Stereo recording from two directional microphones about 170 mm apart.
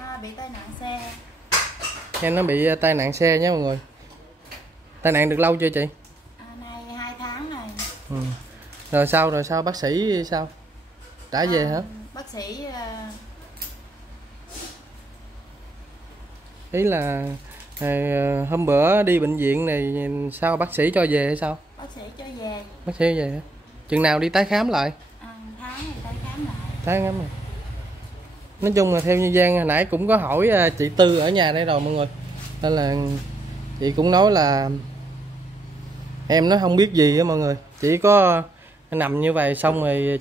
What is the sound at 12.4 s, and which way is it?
Music, 20° left (ahead or behind).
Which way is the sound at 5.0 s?
15° right (ahead or behind).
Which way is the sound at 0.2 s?
25° left (ahead or behind).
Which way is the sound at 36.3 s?
25° right (ahead or behind).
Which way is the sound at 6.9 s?
25° left (ahead or behind).